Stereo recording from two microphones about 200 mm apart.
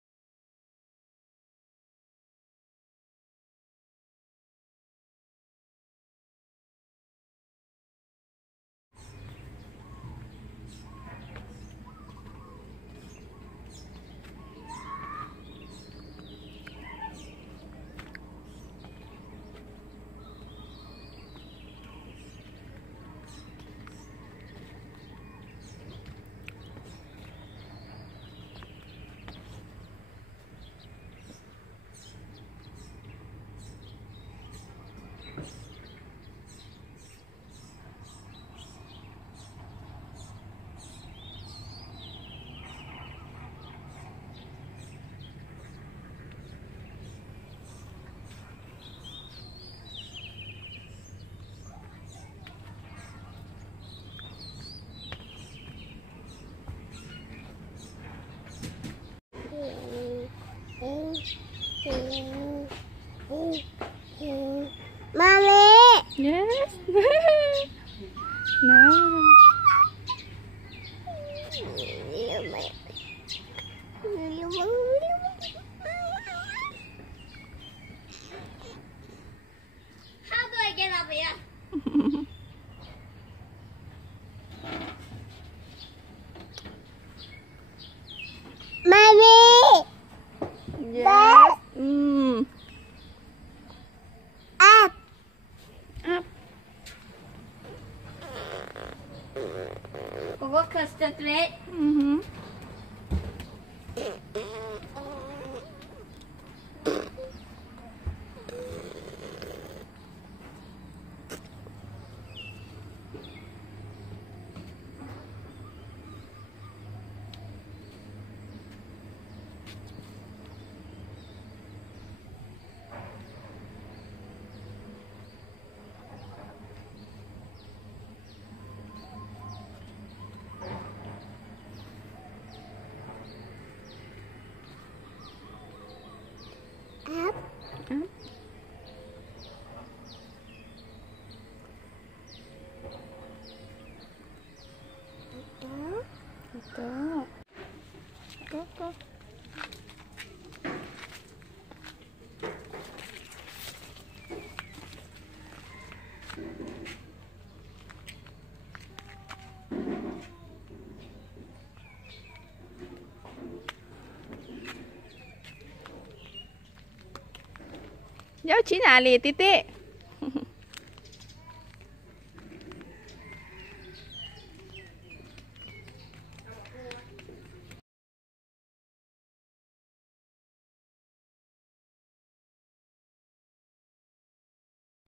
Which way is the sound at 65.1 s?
10° right (ahead or behind).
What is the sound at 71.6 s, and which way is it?
Bird, 35° right (ahead or behind).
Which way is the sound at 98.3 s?
20° right (ahead or behind).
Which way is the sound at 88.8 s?
20° right (ahead or behind).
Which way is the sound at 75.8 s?
45° right (ahead or behind).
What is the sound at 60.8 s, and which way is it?
Bird, 15° right (ahead or behind).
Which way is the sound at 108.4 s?
30° right (ahead or behind).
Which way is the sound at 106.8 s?
20° right (ahead or behind).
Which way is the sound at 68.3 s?
30° right (ahead or behind).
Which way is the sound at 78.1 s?
35° right (ahead or behind).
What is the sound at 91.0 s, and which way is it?
Babbling, 10° right (ahead or behind).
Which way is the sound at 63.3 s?
10° right (ahead or behind).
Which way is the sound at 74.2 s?
40° right (ahead or behind).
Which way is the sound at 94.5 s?
15° right (ahead or behind).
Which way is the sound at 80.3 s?
45° left (ahead or behind).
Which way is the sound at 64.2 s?
15° right (ahead or behind).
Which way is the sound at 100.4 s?
30° right (ahead or behind).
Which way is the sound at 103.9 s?
30° right (ahead or behind).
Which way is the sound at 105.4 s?
35° right (ahead or behind).